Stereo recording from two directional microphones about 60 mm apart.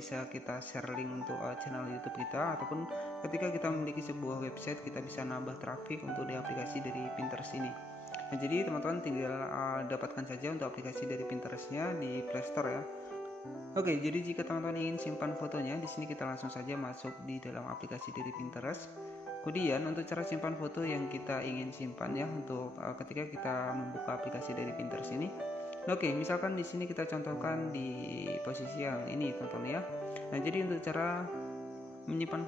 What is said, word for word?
bisa kita share link untuk uh, channel YouTube kita, ataupun ketika kita memiliki sebuah website kita bisa nambah traffic untuk di aplikasi dari Pinterest ini. Nah, jadi teman-teman tinggal uh, dapatkan saja untuk aplikasi dari Pinterestnya di Play Store ya. Oke, jadi jika teman-teman ingin simpan fotonya, di sini kita langsung saja masuk di dalam aplikasi dari Pinterest. Kemudian untuk cara simpan foto yang kita ingin simpan ya, untuk uh, ketika kita membuka aplikasi dari Pinterest ini. Oke, misalkan di sini kita contohkan di posisi yang ini teman-teman ya. Nah, jadi untuk cara menyimpan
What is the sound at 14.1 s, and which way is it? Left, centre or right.
Speech, left.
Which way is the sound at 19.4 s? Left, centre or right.
Left.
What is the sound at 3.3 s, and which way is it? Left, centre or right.
Speech, centre.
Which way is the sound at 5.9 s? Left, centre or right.
Left.